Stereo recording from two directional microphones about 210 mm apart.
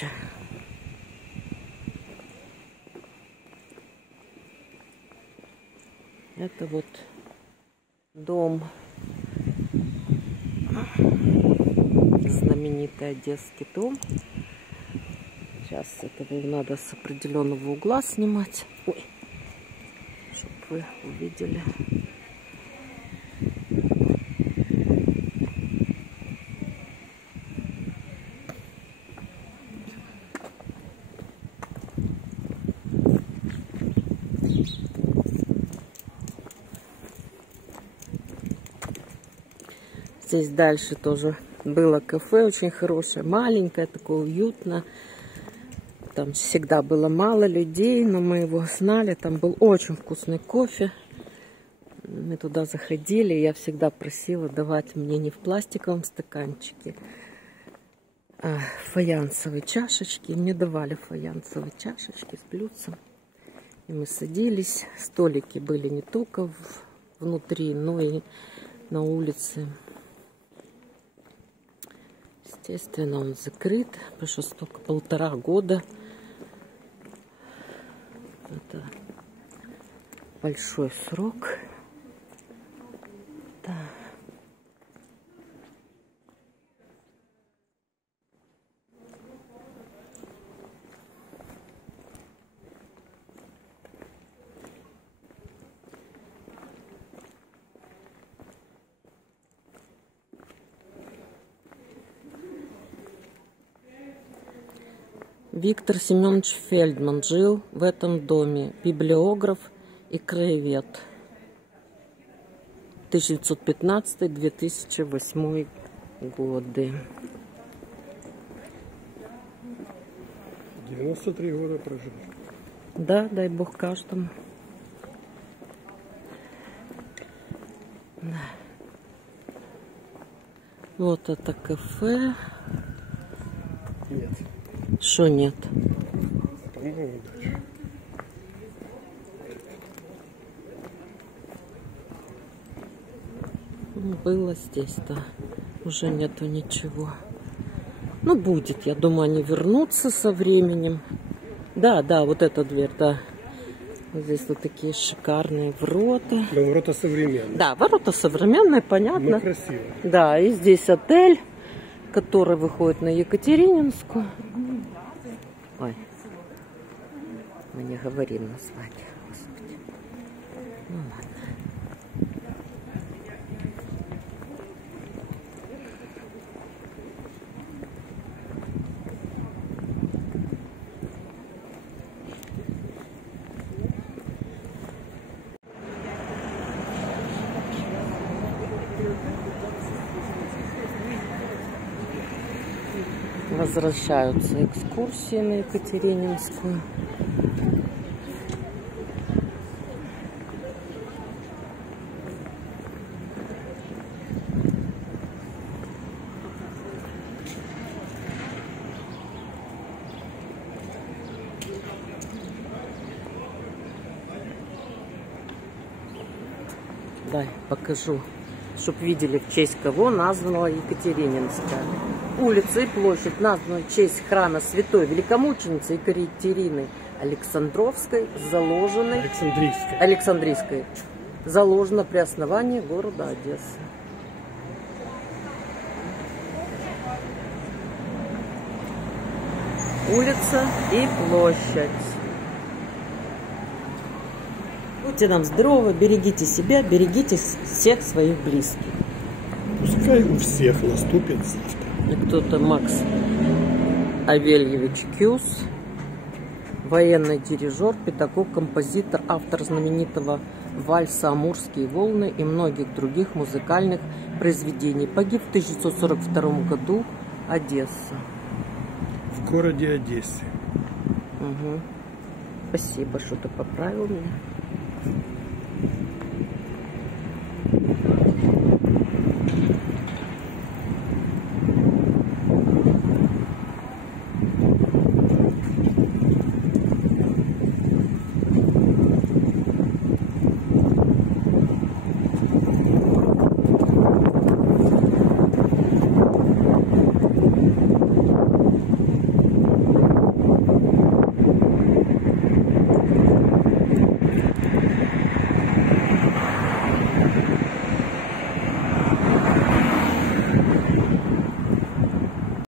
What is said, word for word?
Это вот дом, знаменитый одесский дом. Сейчас этого надо с определенного угла снимать. Ой, чтобы вы увидели. Здесь дальше тоже было кафе очень хорошее, маленькое, такое уютно. Там всегда было мало людей, но мы его знали. Там был очень вкусный кофе. Мы туда заходили, я всегда просила давать мне не в пластиковом стаканчике, а фаянсовые чашечки. Мне давали фаянсовые чашечки с блюдцем. И мы садились. Столики были не только внутри, но и на улице. Естественно, он закрыт, потому что столько полтора года. Это большой срок. Да. Виктор Семенович Фельдман жил в этом доме, библиограф и краевед. тысяча девятьсот пятнадцатый — две тысячи восьмой годы. девяносто три года прожил. Да, дай бог каждому. Да. Вот это кафе. Нет. Что нет? Было здесь-то. Уже нету ничего. Ну, будет. Я думаю, они вернутся со временем. Да, да, вот эта дверь, да. Здесь вот такие шикарные ворота. Но ворота современные. Да, ворота современные, понятно. Ну, красиво. Да, и здесь отель, который выходит на Екатерининскую. Ой, Мы не говорим назвать. Господи. Ну ладно. Возвращаются экскурсии на Екатерининскую. Дай покажу, чтобы видели, в честь кого названа Екатерининская. Улица и площадь названа в честь храма святой великомученицы Екатерины Александровской, заложенной Александрийской. Александрийской, заложена при основании города Одессы. Улица и площадь. Будьте нам здоровы, берегите себя, берегите всех своих близких. Пускай у всех наступит завтра. И кто-то Макс Авельевич Кюс, военный дирижер, педагог, композитор, автор знаменитого вальса «Амурские волны» и многих других музыкальных произведений. Погиб в тысяча девятьсот сорок втором году, Одесса. В городе Одессе. Угу. Спасибо, что ты поправил меня.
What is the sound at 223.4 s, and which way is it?
Speech, 15° right (ahead or behind).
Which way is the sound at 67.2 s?
20° right (ahead or behind).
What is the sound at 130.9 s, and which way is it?
Speech, 25° right (ahead or behind).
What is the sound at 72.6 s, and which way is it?
Speech, 20° right (ahead or behind).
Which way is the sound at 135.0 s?
35° right (ahead or behind).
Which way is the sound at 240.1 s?
10° right (ahead or behind).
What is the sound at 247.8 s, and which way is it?
Speech, 25° left (ahead or behind).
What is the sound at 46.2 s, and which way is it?
Speech, 20° right (ahead or behind).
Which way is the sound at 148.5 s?
30° right (ahead or behind).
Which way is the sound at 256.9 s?
15° right (ahead or behind).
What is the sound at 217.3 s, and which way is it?
Speech, 20° right (ahead or behind).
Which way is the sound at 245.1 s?
30° left (ahead or behind).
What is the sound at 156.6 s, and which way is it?
Speech, 60° right (ahead or behind).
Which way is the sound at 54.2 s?
10° right (ahead or behind).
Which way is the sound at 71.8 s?
20° right (ahead or behind).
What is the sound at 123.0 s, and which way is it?
Speech, 10° right (ahead or behind).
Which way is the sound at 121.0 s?
55° right (ahead or behind).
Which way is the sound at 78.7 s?
35° right (ahead or behind).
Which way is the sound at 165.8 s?
10° right (ahead or behind).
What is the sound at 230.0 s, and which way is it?
Speech, 15° right (ahead or behind).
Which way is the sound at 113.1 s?
25° right (ahead or behind).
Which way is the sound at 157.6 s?
25° right (ahead or behind).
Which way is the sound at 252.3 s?
25° right (ahead or behind).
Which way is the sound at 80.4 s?
15° right (ahead or behind).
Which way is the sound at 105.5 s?
20° right (ahead or behind).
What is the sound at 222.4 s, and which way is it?
Speech, 10° right (ahead or behind).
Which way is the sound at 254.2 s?
20° right (ahead or behind).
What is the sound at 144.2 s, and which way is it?
Speech, 25° right (ahead or behind).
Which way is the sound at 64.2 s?
15° right (ahead or behind).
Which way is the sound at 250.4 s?
35° left (ahead or behind).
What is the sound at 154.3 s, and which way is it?
Speech, 20° right (ahead or behind).